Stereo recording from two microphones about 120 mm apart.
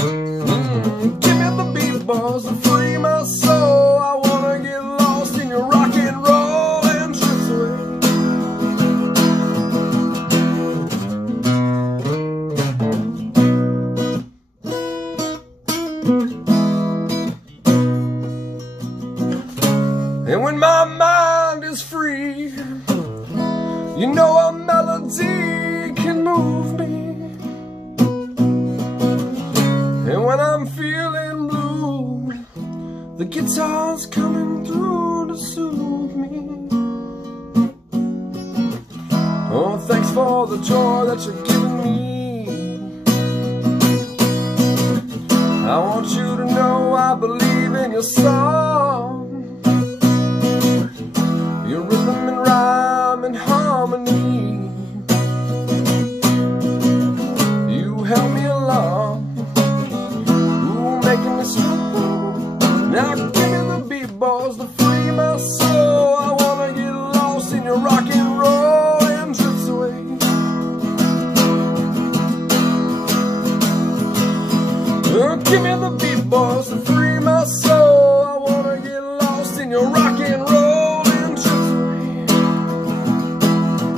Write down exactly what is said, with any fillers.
Give me the beat balls to free my soul. I wanna get lost in your rock and roll and drift away. And when my mind is free, you know a melody can move me. And when I'm feeling blue, the guitar's coming through to soothe me. Oh, thanks for the joy that you're giving me. I want you to know I believe in your song. Your rhythm and rhyme and harmony, you help me along, ooh, making me strong. Now give me the beat balls to free my soul. I wanna get lost in your rock and roll and drift away. Oh, give me the beat balls to free my soul. I wanna get lost in your rock and roll.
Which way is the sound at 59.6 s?
30° right (ahead or behind).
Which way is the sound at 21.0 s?
5° right (ahead or behind).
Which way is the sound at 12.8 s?
30° right (ahead or behind).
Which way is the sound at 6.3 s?
5° right (ahead or behind).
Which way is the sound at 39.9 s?
35° right (ahead or behind).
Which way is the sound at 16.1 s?
30° right (ahead or behind).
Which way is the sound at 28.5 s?
30° right (ahead or behind).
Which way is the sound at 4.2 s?
20° right (ahead or behind).